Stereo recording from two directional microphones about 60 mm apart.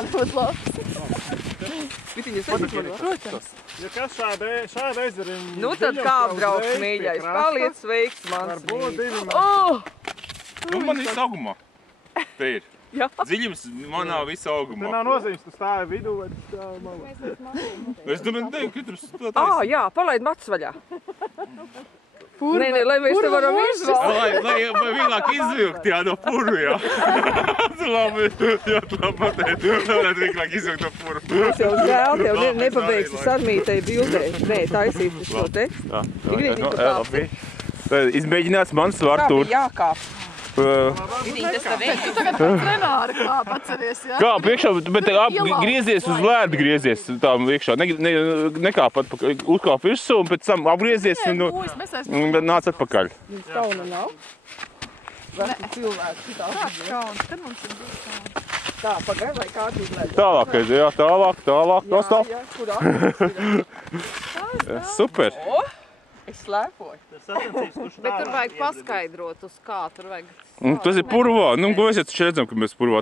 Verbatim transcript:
Budlo. Vitiņas aizmudlo? Protams. Ja kas šāda ezeriņa... Nu tad kā apdrauks, mīļais. Paliec sveiks, mans mīļais. Nu man viss augumā. Te ir. Dziļums manā visu augumā. Te nav nozīmes, tu stāvi vidū vai tu stāvi malā. Es domāju, tevi kitrs to taisa. Ā, jā, palaid matus vaļā. Nē, nē, lai mēs te varam izvilkt. Lai vieglāk izvilkt, jā, no puru, jā. Labi, jā, labi patēt. Lai vieglāk izvilkt no puru. Es jau žēl, tev nepabeigsi sarmītai bildē. Nē, taisīt šo te. Igriņi, tu kāpti. Izmēģināts mans var tur. Kāpti jākāp. Igriņi, tas tev veikt. Tu tagad pēc trenāra kāp atceries, jā? Kāp iekšā, bet griezies uz lēdu griezies tām iekšā. Nekāp atpakaļ. Uzkāp virsū un pēc tam apgriezies un nāc atpakaļ. Jums kauna nav? Vērtu cilvēku. Kāds kauns? Kad mums ir bijis kauns? Tā, pagaid, vai kārtīgi lēd? Tālāk, jā, tālāk, tālāk. Jā, jā, kurā? Super. Es slēpoju. Bet tur vajag paskaidrot uz kā, tur vajag... Tas ir purvā. Nu, ko es jau redzam, ka mēs purvā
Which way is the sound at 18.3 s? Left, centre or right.
Centre.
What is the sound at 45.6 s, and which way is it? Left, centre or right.
Speech, centre.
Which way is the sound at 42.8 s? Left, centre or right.
Left.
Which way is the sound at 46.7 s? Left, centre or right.
Centre.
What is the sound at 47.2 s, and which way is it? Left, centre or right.
Speech, centre.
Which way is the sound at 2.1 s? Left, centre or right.
Left.